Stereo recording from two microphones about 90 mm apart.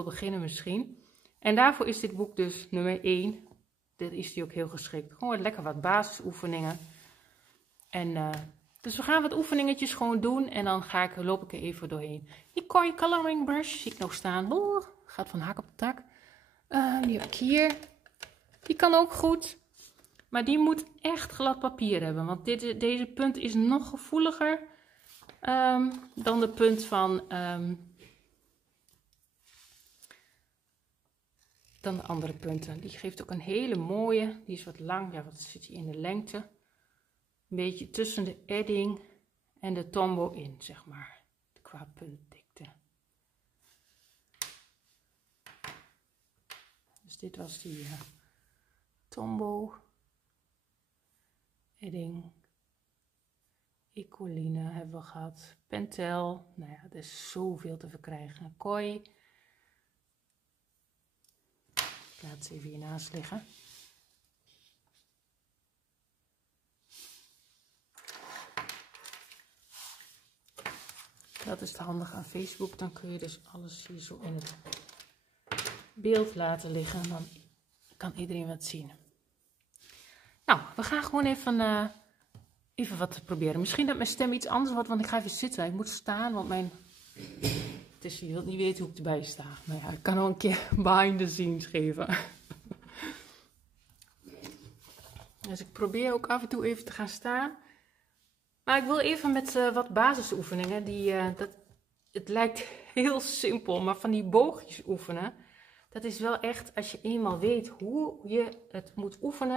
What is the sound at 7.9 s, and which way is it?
Speech, 20° left (ahead or behind).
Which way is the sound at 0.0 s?
20° left (ahead or behind).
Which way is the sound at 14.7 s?
30° right (ahead or behind).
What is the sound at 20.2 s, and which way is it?
Speech, 10° left (ahead or behind).